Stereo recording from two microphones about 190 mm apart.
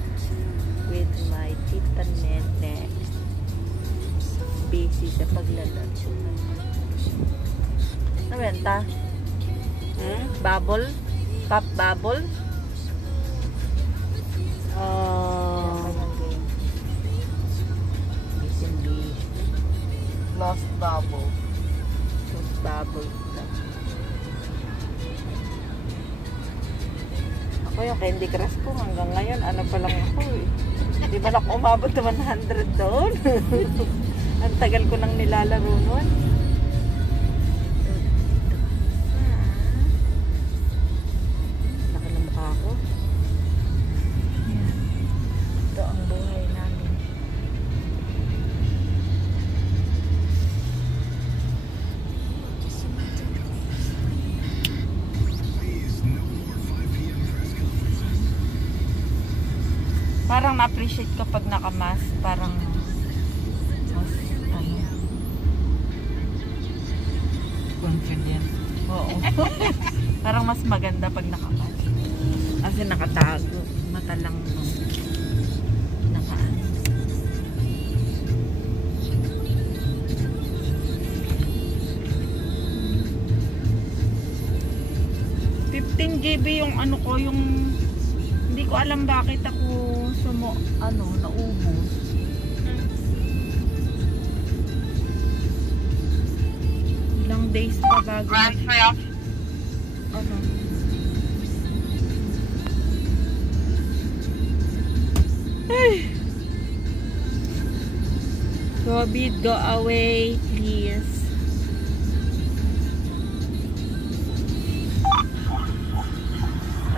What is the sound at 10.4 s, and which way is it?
Music, 5° right (ahead or behind).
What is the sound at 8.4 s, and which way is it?
Speech, 5° right (ahead or behind).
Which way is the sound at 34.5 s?
10° left (ahead or behind).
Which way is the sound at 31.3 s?
5° left (ahead or behind).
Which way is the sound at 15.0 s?
30° left (ahead or behind).